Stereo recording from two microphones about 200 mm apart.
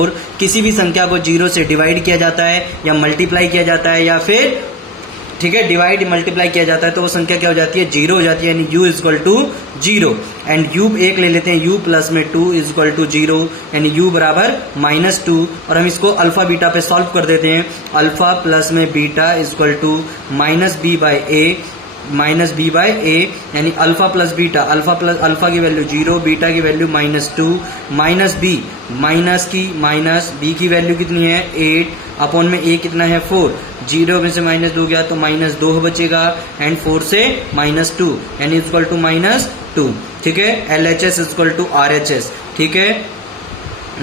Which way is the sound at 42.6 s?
50° right (ahead or behind).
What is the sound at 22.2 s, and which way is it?
A man's voice, 45° right (ahead or behind).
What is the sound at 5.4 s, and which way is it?
Speech, 45° right (ahead or behind).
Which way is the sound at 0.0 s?
40° right (ahead or behind).